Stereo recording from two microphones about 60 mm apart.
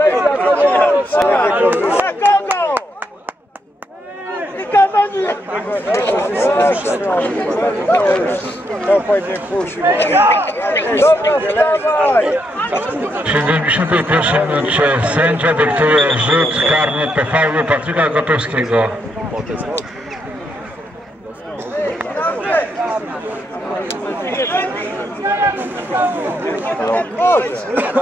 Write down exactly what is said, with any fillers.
W siedemdziesiątej pierwszej minucie sędzia dyktuje rzut karny po faulu Patryka Gotowskiego.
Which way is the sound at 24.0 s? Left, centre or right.
Left.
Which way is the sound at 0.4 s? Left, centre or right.
Left.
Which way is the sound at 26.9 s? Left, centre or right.
Left.